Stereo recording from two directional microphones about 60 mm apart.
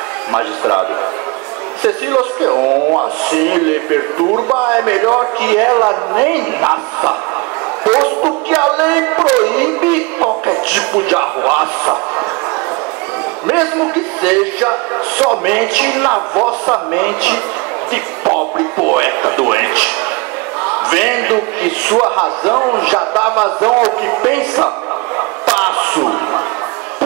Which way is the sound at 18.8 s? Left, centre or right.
Right.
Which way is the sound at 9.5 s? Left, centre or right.
Right.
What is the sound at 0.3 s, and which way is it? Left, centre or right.
Speech, right.